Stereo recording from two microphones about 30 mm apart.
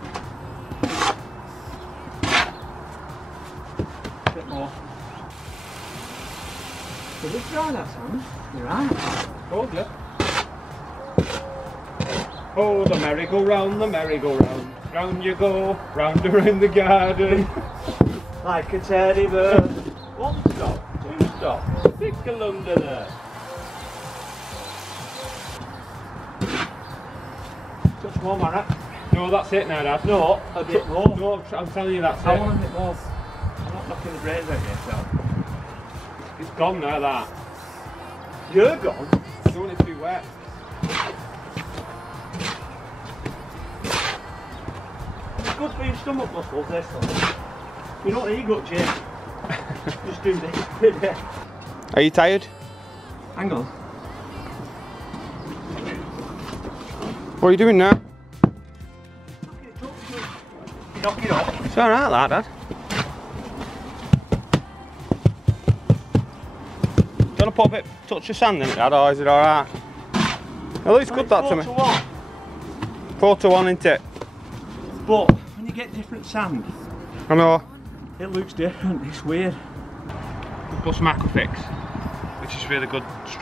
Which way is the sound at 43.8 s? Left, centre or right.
Right.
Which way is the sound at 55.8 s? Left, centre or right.
Centre.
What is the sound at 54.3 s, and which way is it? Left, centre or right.
Music, centre.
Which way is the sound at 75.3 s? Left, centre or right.
Centre.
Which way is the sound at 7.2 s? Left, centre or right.
Centre.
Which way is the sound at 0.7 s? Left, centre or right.
Centre.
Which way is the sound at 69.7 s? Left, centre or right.
Centre.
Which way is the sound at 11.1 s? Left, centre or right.
Right.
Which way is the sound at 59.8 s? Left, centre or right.
Centre.